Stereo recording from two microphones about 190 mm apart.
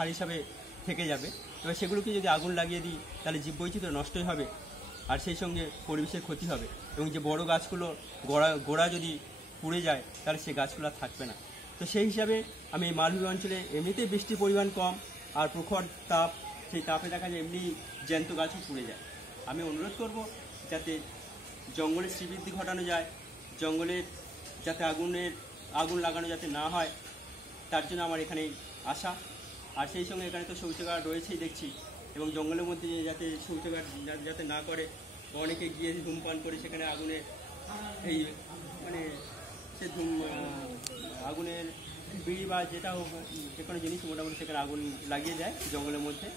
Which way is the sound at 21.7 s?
Centre (ahead or behind).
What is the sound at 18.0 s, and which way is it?
A man's voice, centre (ahead or behind).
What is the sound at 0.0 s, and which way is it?
A man's voice, centre (ahead or behind).